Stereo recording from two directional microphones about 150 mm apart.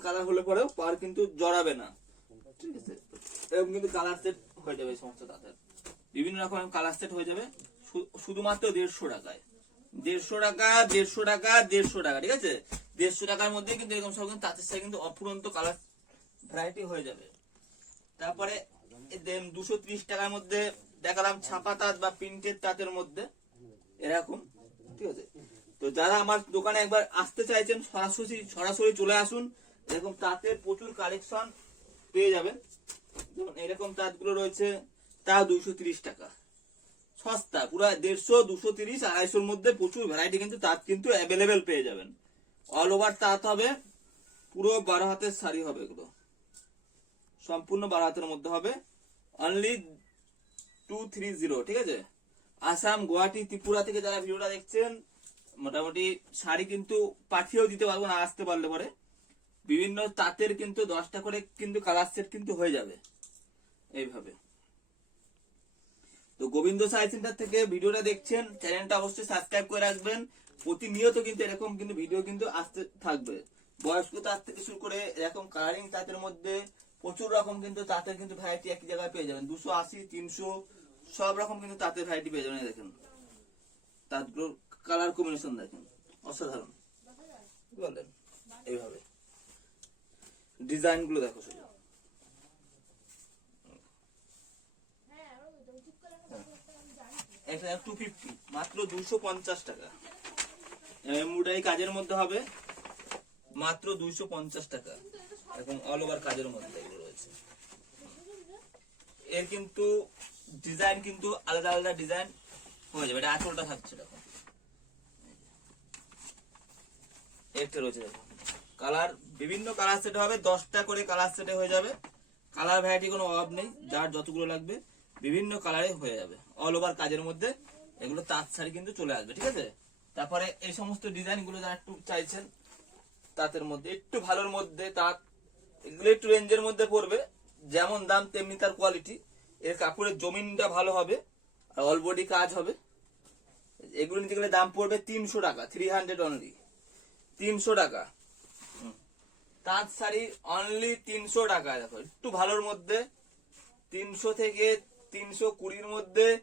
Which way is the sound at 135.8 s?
15° left (ahead or behind).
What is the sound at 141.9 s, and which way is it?
Speech, 10° left (ahead or behind).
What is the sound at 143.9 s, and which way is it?
Speech, 15° left (ahead or behind).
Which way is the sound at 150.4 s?
15° left (ahead or behind).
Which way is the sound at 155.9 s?
15° left (ahead or behind).